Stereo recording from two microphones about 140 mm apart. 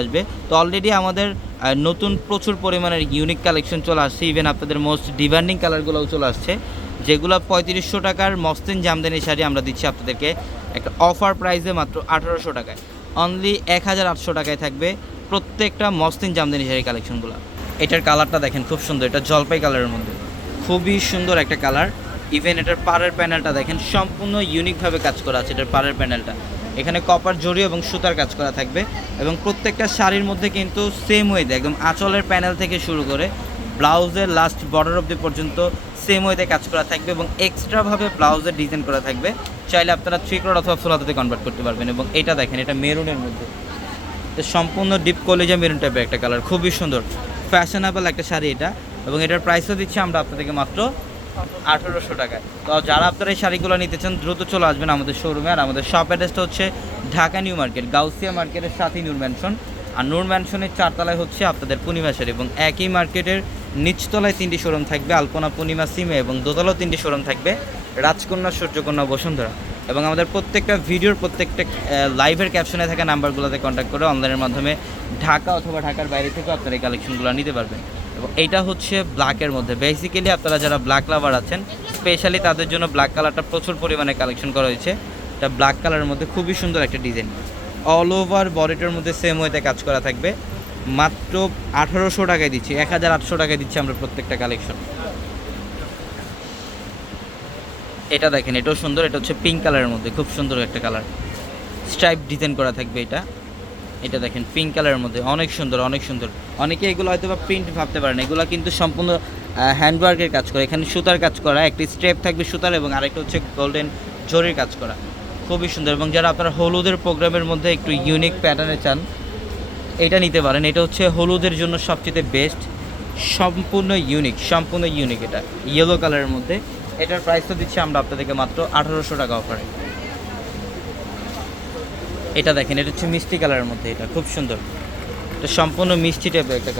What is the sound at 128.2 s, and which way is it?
Speech, 5° left (ahead or behind).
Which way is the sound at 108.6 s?
20° right (ahead or behind).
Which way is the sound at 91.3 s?
Centre (ahead or behind).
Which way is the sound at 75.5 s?
20° right (ahead or behind).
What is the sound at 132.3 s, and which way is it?
Speech, 5° right (ahead or behind).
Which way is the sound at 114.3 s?
Centre (ahead or behind).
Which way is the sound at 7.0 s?
5° right (ahead or behind).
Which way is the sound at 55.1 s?
15° right (ahead or behind).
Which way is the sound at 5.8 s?
30° right (ahead or behind).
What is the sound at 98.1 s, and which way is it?
Speech, 5° right (ahead or behind).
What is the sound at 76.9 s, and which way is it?
A man's voice, 5° right (ahead or behind).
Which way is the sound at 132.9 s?
25° right (ahead or behind).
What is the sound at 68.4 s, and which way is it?
Speech, 20° right (ahead or behind).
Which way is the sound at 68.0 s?
20° right (ahead or behind).